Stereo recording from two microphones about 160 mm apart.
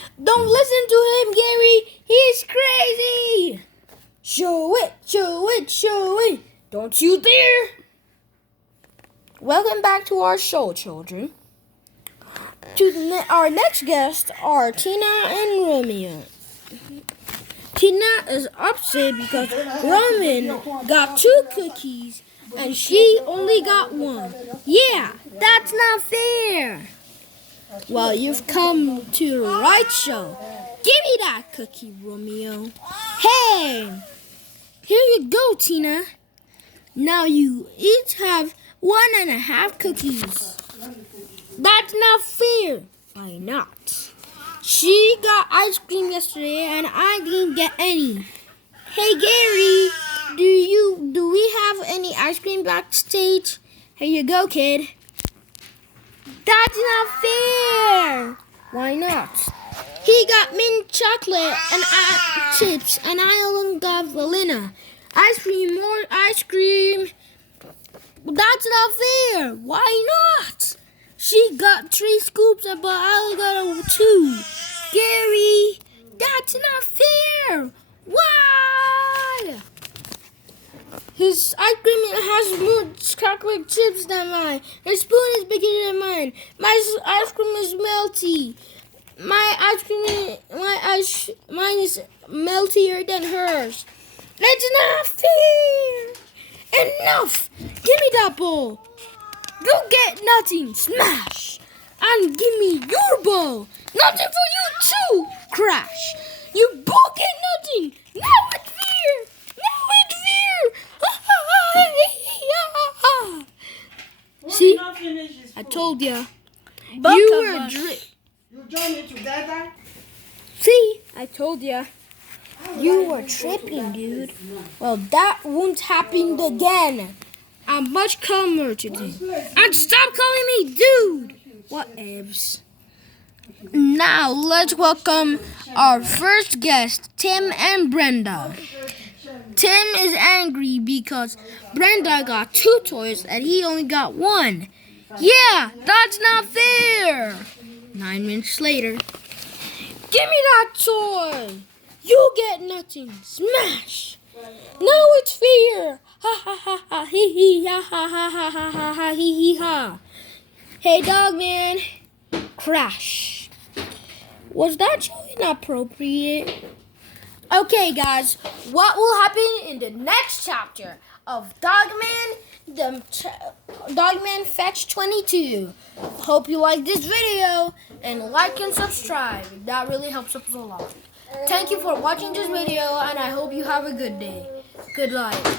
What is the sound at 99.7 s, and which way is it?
Speech, 25° left (ahead or behind).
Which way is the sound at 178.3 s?
10° left (ahead or behind).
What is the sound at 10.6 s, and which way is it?
A woman's voice, 20° left (ahead or behind).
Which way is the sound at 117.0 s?
5° left (ahead or behind).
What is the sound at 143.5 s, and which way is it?
Speech, 5° left (ahead or behind).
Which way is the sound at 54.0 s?
45° left (ahead or behind).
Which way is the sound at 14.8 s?
30° left (ahead or behind).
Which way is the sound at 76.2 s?
40° left (ahead or behind).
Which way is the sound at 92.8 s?
25° left (ahead or behind).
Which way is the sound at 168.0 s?
40° left (ahead or behind).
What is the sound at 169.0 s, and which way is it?
A woman's voice, 20° left (ahead or behind).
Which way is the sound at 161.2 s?
50° left (ahead or behind).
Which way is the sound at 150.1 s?
20° left (ahead or behind).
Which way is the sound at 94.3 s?
30° left (ahead or behind).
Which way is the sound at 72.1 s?
55° left (ahead or behind).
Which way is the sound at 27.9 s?
30° left (ahead or behind).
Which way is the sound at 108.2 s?
15° left (ahead or behind).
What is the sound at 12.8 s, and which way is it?
A woman's voice, 35° left (ahead or behind).